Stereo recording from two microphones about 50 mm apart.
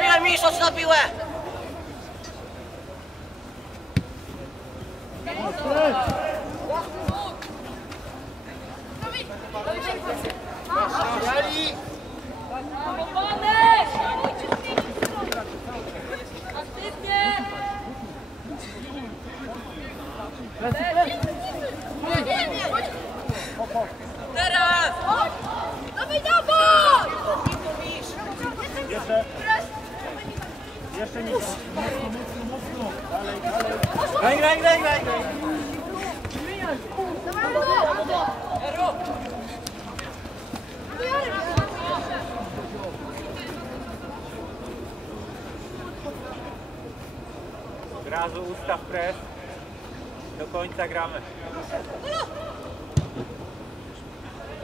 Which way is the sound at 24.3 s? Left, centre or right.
Centre.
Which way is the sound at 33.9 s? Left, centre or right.
Centre.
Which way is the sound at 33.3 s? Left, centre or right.
Centre.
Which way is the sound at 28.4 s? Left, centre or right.
Centre.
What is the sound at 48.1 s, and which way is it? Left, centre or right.
Speech, right.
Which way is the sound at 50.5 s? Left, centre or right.
Right.